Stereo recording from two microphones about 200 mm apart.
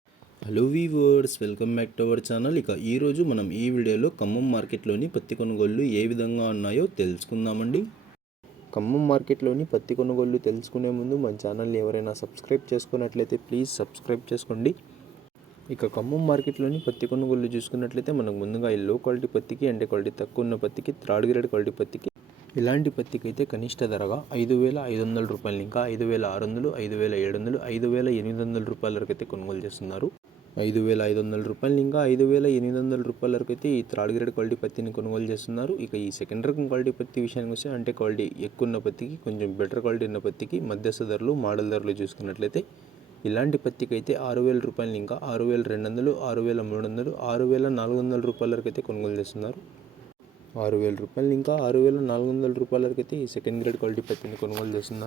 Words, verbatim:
Hello weavers, welcome back to our channel. ఇక ఈరోజు మనం ఈ వీడియోలో ఖమ్మం మార్కెట్లోని పత్తి కొనుగోళ్లు ఏ విధంగా ఉన్నాయో తెలుసుకుందామండి. ఖమ్మం మార్కెట్లోని పత్తి కొనుగోళ్లు తెలుసుకునే ముందు మన ఛానల్ని ఎవరైనా సబ్స్క్రైబ్ చేసుకున్నట్లయితే ప్లీజ్ సబ్స్క్రైబ్ చేసుకోండి. ఇక ఖమ్మం మార్కెట్లోని పత్తి కొనుగోళ్లు చూసుకున్నట్లయితే మనకు ముందుగా ఈ లో క్వాలిటీ పత్తికి అంటే క్వాలిటీ తక్కువ ఉన్న పత్తికి థర్డ్ గ్రేడ్ క్వాలిటీ పత్తికి ఇలాంటి పత్తికి అయితే కనిష్ట ధరగా ఐదు వేల ఐదు వందల రూపాయలు ఇంకా ఐదు వేల ఆరు వందలు ఐదు వేల ఏడు వందలు ఐదు వేల ఎనిమిది వందల రూపాయల వరకు అయితే కొనుగోలు చేస్తున్నారు. ఐదు వేల ఐదు వందల రూపాయలు ఇంకా ఐదు వేల ఎనిమిది వందల రూపాయల వరకు అయితే ఈ థర్డ్ గ్రేడ్ క్వాలిటీ పత్తిని కొనుగోలు చేస్తున్నారు. ఇక ఈ సెకండ్ రకం క్వాలిటీ పత్తి విషయానికి వస్తే అంటే క్వాలిటీ ఎక్కువ ఉన్న పత్తికి కొంచెం బెటర్ క్వాలిటీ ఉన్న పత్తికి మధ్యస్థ ధరలు మోడల్ ధరలు చూసుకున్నట్లయితే ఇలాంటి పత్తికి అయితే ఆరు వేల రూపాయలు ఇంకా ఆరు వేల రెండు వందలు ఆరు వేల మూడు వందలు ఆరు వేల నాలుగు వందల రూపాయల వరకు అయితే కొనుగోలు చేస్తున్నారు. ఆరు వేల రూపాయలు ఇంకా ఆరు వేల నాలుగు వందల రూపాయల వరకు అయితే ఈ సెకండ్ గ్రేడ్ క్వాలిటీ పత్తిని కొనుగోలు చేస్తున్నారు.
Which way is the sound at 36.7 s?
40° left (ahead or behind).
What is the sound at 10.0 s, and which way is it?
Speech, 35° left (ahead or behind).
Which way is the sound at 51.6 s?
25° left (ahead or behind).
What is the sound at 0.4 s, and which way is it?
Speech, 35° left (ahead or behind).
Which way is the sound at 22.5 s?
20° left (ahead or behind).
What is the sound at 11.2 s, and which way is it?
Speech, 35° left (ahead or behind).